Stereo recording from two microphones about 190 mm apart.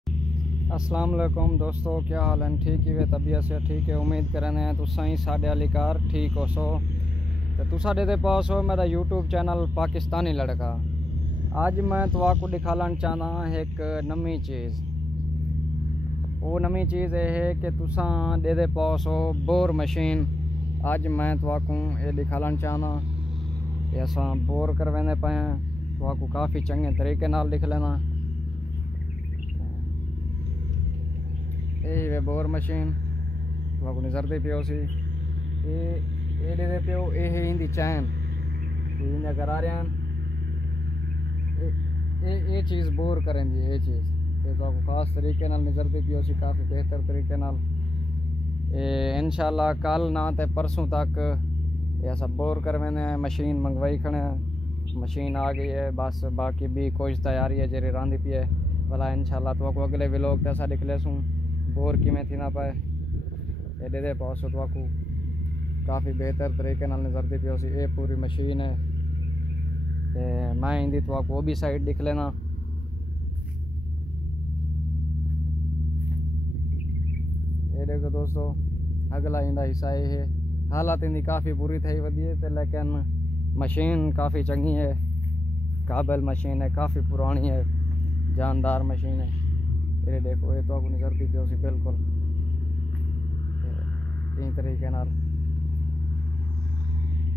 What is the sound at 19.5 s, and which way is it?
Speech, centre (ahead or behind).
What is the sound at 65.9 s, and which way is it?
Speech, 15° left (ahead or behind).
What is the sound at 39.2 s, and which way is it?
Speech, 10° left (ahead or behind).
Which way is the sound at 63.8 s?
5° left (ahead or behind).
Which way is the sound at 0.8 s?
5° right (ahead or behind).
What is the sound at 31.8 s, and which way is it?
Speech, 15° left (ahead or behind).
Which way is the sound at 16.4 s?
5° right (ahead or behind).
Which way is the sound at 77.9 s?
15° left (ahead or behind).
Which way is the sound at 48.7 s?
5° right (ahead or behind).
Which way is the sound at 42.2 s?
25° left (ahead or behind).